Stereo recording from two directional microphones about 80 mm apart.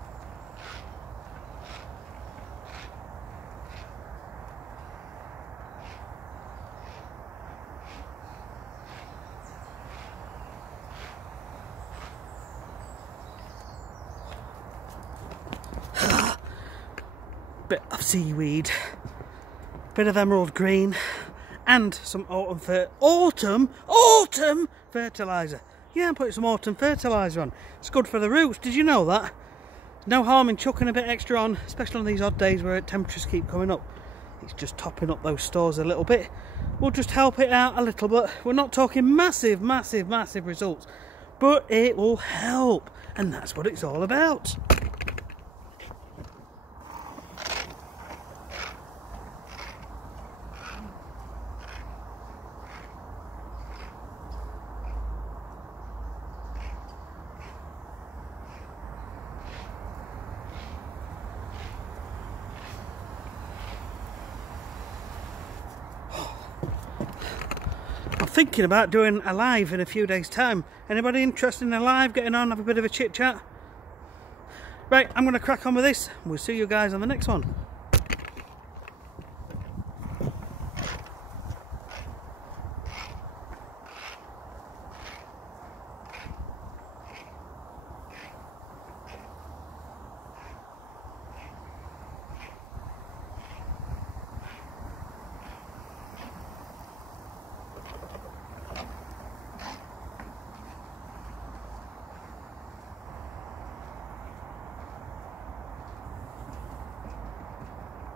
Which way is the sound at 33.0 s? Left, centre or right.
Right.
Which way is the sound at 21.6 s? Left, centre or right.
Centre.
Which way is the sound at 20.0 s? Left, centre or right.
Centre.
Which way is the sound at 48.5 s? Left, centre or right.
Right.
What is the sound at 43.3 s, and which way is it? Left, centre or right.
Speech, centre.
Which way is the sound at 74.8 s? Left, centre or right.
Centre.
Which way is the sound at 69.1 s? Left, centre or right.
Centre.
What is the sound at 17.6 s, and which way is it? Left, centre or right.
Speech, right.